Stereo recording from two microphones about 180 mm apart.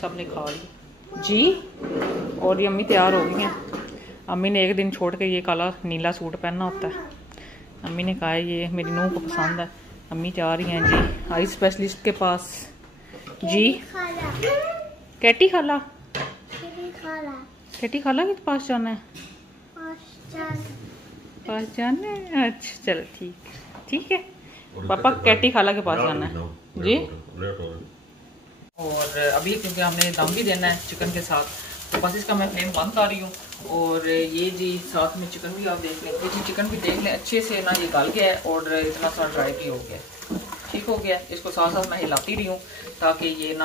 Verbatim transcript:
सबने खा ली जी। और ये अम्मी तैयार हो गई हैं। अम्मी ने एक दिन छोड़ के ये काला नीला सूट पहनना होता है। अम्मी ने कहा ये मेरी नूह को पसंद है। अम्मी जा रही हैं जी आई स्पेशलिस्ट के पास जी। कैटी खाला कैटी खाला के पास जाना है पास जाना है। अच्छा चलो ठीक ठीक है पापा कैटी खाला के पास जाना है जी। और अभी क्योंकि हमने दम भी देना है चिकन के साथ तो बस इसका मैं फ्लेम बंद कर रही हूँ। और ये जी साथ में चिकन भी आप देख लें। जी चिकन भी देख लें अच्छे से ना ये गल गया है और इतना सा ड्राई भी हो गया ठीक हो गया। इसको साथ साथ मैं हिलाती रही हूँ ताकि ये ना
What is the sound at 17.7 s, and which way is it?
Speech, 5° left (ahead or behind).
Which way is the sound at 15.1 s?
5° left (ahead or behind).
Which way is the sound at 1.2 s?
20° left (ahead or behind).